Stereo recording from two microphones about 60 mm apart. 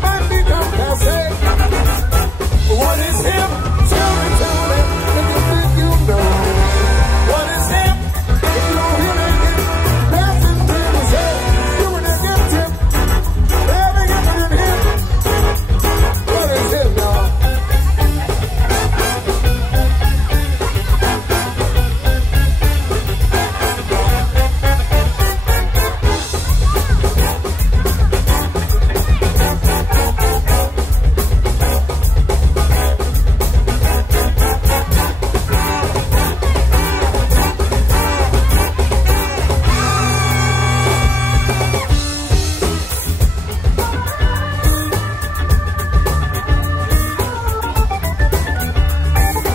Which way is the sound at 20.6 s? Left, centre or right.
Right.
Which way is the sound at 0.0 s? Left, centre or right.
Right.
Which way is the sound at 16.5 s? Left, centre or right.
Right.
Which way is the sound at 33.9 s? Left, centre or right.
Right.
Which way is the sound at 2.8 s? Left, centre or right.
Right.